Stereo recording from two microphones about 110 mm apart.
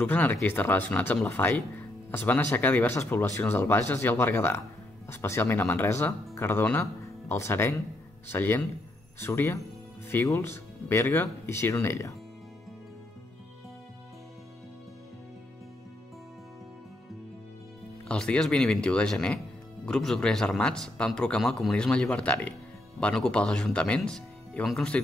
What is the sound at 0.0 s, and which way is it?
Speech, 15° left (ahead or behind).